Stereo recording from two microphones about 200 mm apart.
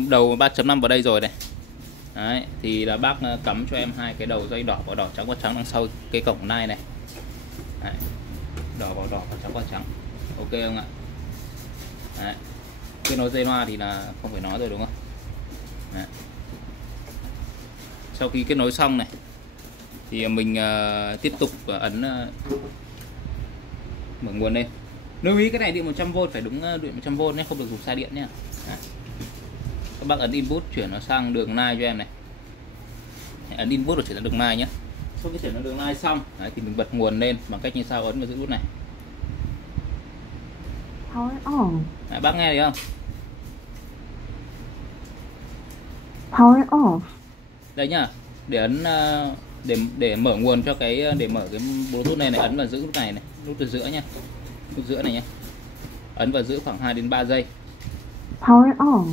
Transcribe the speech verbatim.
đầu ba chấm năm vào đây rồi này. Đấy, thì là bác cắm cho em hai cái đầu dây đỏ vào đỏ, trắng qua trắng đằng sau cái cổng nai này. Đấy, đỏ vào đỏ và trắng qua trắng. Ok không ạ? Đấy. Cái nối dây loa thì là không phải nói rồi đúng không? Đấy. Sau khi kết nối xong này thì mình uh, tiếp tục uh, ấn uh, mở nguồn lên. Lưu ý cái này điện một trăm vôn phải đúng uh, điện một trăm vôn nhé, không được dùng xa điện nhé. Đấy. Các bác ấn input chuyển nó sang đường nai cho em này. Ấn input rồi chuyển sang đường nai nhé. Sau khi chuyển sang đường nai xong, đấy, thì mình bật nguồn lên bằng cách như sau, ấn vào giữ nút này. Power on. Đấy, bác nghe thấy không? Power off. Đây nhá, để ấn để để mở nguồn cho cái để mở cái Bluetooth này này, ấn vào giữ nút này này, nút từ giữa nhá. Nút giữa này nhá. Ấn vào giữ khoảng hai đến ba giây. Power on.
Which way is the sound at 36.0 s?
55° left (ahead or behind).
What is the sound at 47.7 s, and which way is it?
Speech, 55° left (ahead or behind).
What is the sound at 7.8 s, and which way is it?
Speech, 60° left (ahead or behind).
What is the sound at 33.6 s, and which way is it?
Speech, 60° left (ahead or behind).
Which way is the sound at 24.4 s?
55° left (ahead or behind).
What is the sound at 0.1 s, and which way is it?
Speech, 60° left (ahead or behind).